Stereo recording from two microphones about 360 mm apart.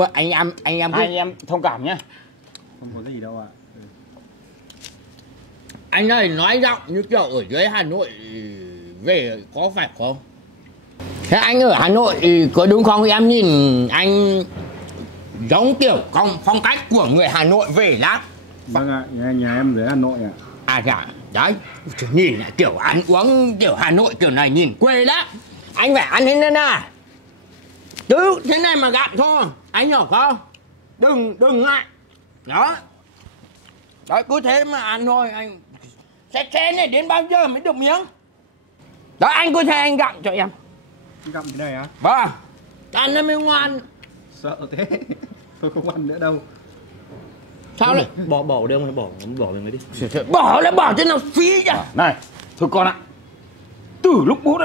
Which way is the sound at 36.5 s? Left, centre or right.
Right.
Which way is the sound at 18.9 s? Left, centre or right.
Left.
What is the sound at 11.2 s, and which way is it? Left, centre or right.
Speech, centre.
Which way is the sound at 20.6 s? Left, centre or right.
Centre.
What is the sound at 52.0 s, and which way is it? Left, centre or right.
A man's voice, centre.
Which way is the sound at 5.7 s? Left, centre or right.
Right.